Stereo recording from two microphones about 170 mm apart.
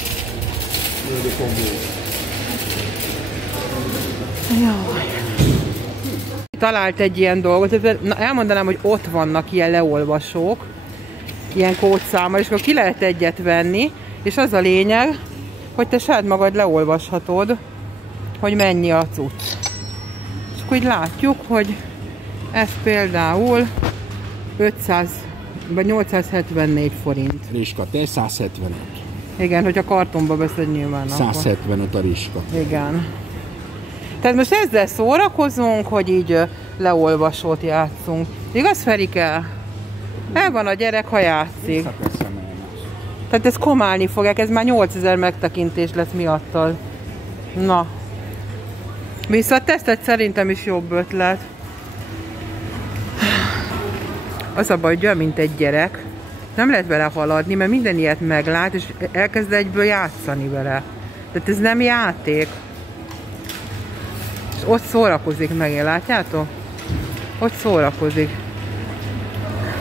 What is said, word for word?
有点恐怖。Jaj. Talált egy ilyen dolgot, na, elmondanám, hogy ott vannak ilyen leolvasók, ilyen kódszámmal, és akkor ki lehet egyet venni, és az a lényeg, hogy te saját magad leolvashatod, hogy mennyi a cucc. És akkor így látjuk, hogy ez például ötszáz vagy nyolcszázhetvennégy forint. Riska, te százhetvenöt. Igen, hogy a kartonba veszed nyilván. százhetvenöt a riska. Igen. Tehát most ezzel szórakozunk, hogy így leolvasót játszunk. Igaz, Ferike? El van a gyerek, ha játszik. Tehát ez komálni fogják, ez már nyolcezer megtekintés lesz miattal. Na. Viszont tesztet szerintem is jobb ötlet. Az a baj, hogy olyan, mint egy gyerek. Nem lehet vele haladni, mert minden ilyet meglát, és elkezd egyből játszani vele. Tehát ez nem játék. És ott szórakozik megint, látjátok? Ott szórakozik.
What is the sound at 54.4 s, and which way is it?
Speech, 5° left (ahead or behind).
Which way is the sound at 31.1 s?
40° right (ahead or behind).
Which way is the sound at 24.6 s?
25° right (ahead or behind).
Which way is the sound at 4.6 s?
15° left (ahead or behind).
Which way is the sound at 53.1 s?
5° left (ahead or behind).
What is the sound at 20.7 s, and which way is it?
Speech, 10° right (ahead or behind).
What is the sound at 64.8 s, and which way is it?
Speech, 15° left (ahead or behind).